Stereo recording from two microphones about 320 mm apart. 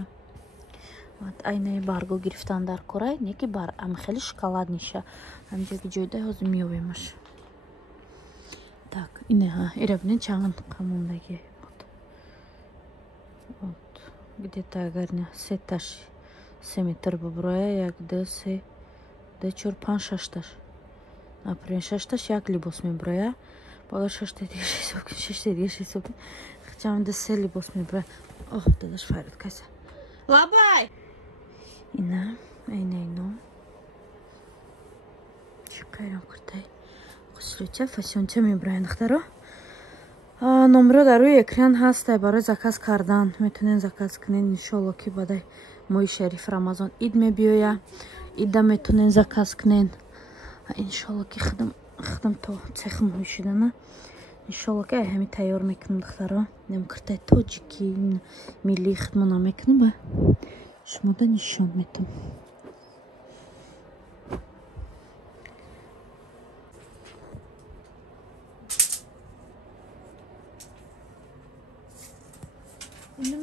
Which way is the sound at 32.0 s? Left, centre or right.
Centre.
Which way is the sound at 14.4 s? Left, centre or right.
Centre.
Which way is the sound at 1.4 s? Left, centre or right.
Centre.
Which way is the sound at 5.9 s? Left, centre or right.
Centre.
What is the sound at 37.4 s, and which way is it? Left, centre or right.
Speech, centre.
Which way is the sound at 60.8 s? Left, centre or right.
Right.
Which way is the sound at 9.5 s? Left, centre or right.
Centre.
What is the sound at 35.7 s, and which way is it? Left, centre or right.
Speech, centre.